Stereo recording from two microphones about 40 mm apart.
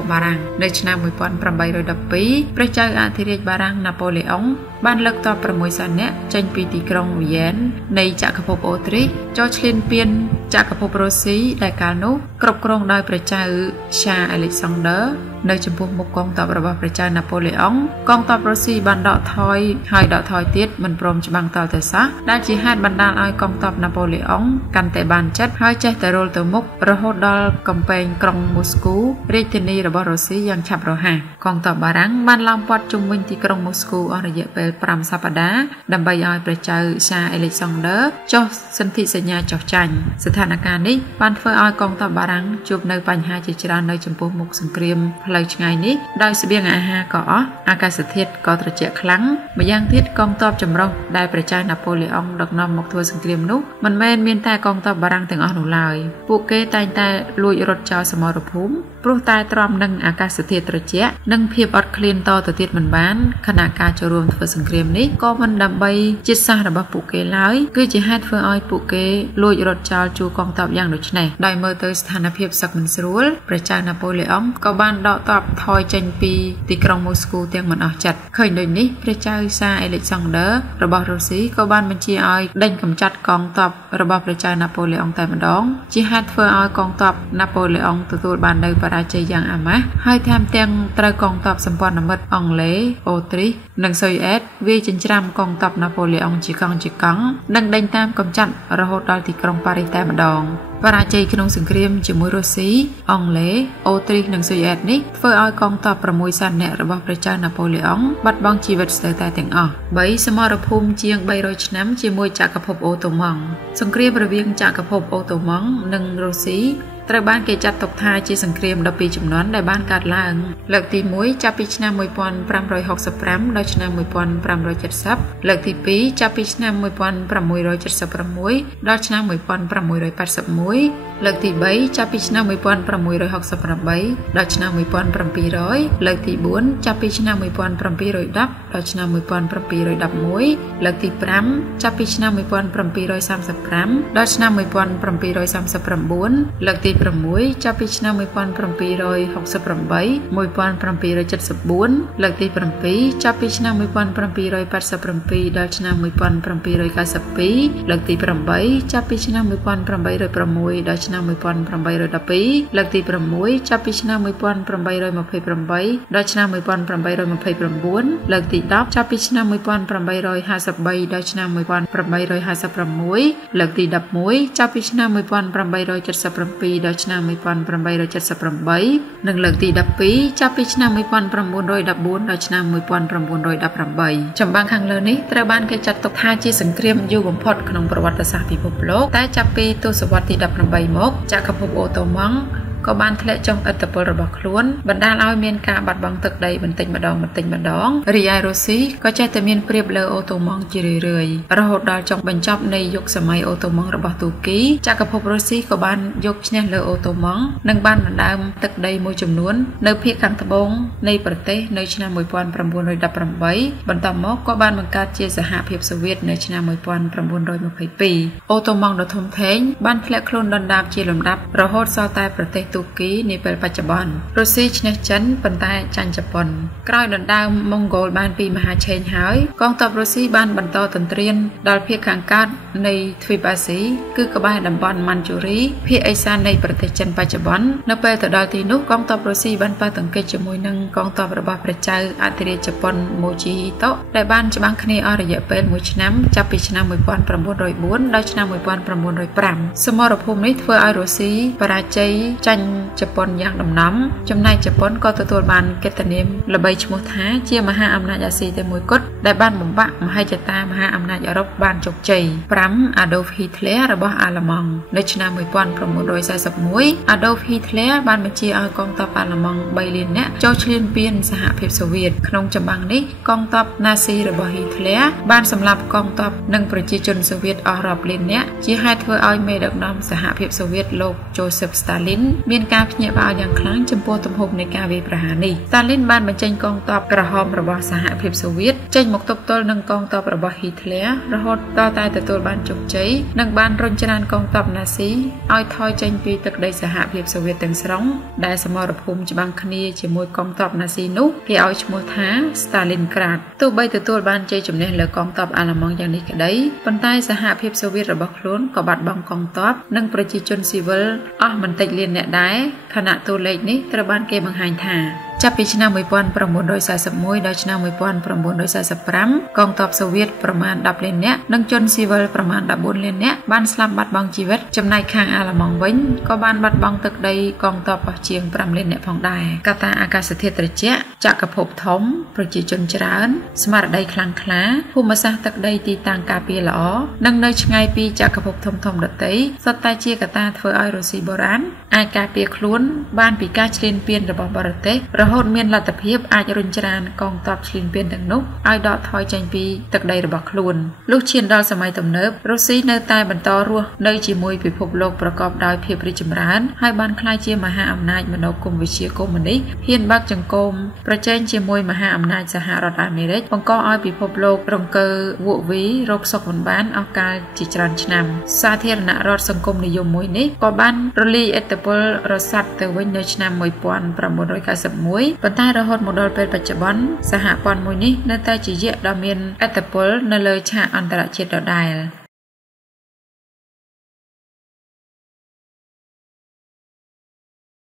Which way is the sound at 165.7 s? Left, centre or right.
Centre.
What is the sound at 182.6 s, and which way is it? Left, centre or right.
Speech, centre.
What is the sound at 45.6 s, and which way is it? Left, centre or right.
Speech, centre.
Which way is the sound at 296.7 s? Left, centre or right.
Right.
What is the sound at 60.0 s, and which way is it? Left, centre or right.
Speech, right.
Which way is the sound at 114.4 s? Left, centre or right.
Centre.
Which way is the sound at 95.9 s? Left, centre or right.
Centre.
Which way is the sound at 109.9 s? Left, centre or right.
Centre.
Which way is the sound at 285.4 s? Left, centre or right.
Centre.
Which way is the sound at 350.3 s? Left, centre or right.
Right.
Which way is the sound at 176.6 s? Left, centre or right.
Centre.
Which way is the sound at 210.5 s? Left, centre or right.
Right.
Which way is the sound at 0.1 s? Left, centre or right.
Centre.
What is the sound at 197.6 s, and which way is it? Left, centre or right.
Speech, centre.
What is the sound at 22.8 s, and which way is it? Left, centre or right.
A woman's voice, centre.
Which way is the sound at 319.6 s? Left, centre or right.
Centre.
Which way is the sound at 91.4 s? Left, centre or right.
Right.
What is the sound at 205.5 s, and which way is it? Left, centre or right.
A woman's voice, right.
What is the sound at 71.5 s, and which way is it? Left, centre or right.
A woman's voice, centre.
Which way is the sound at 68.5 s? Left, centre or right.
Right.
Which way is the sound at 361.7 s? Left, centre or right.
Right.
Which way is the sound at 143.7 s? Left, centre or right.
Centre.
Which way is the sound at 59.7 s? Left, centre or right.
Right.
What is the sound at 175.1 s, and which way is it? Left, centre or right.
Speech, right.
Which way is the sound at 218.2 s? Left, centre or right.
Right.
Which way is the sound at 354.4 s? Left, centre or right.
Right.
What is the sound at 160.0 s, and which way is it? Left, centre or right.
Speech, centre.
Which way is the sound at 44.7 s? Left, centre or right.
Right.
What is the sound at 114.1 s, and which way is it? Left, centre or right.
A woman's voice, right.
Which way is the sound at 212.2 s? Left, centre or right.
Right.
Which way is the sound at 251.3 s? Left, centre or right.
Right.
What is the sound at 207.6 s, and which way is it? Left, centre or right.
A woman's voice, centre.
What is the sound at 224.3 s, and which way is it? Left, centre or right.
A woman's voice, centre.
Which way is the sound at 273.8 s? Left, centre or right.
Right.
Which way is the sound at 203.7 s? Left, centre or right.
Right.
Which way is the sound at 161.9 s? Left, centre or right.
Centre.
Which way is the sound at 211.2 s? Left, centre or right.
Centre.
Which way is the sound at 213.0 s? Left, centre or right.
Centre.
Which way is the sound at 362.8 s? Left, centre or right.
Right.